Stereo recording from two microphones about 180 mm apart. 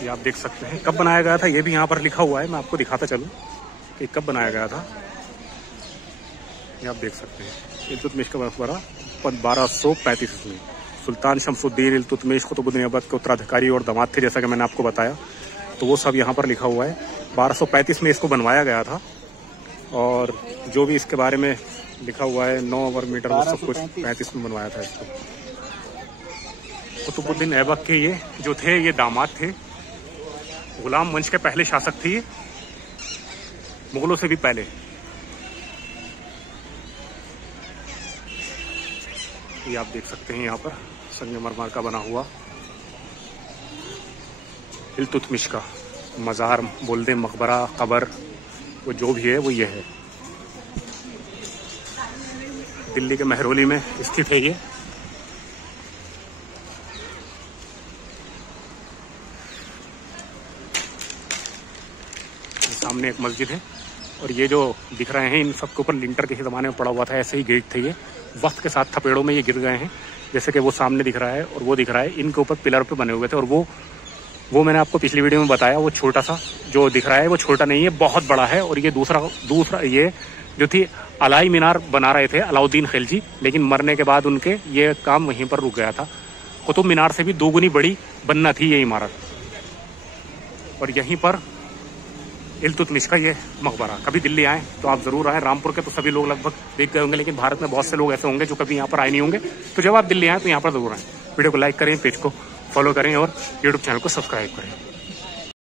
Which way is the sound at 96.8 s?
25° left (ahead or behind).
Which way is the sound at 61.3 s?
90° left.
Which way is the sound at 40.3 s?
10° left (ahead or behind).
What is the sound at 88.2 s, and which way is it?
Speech, centre (ahead or behind).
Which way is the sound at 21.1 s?
15° left (ahead or behind).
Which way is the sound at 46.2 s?
15° left (ahead or behind).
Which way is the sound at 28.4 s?
Centre (ahead or behind).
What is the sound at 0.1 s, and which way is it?
Speech, 5° left (ahead or behind).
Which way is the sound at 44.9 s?
5° left (ahead or behind).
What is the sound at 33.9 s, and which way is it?
Speech, 10° left (ahead or behind).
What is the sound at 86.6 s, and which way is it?
A man's voice, 5° left (ahead or behind).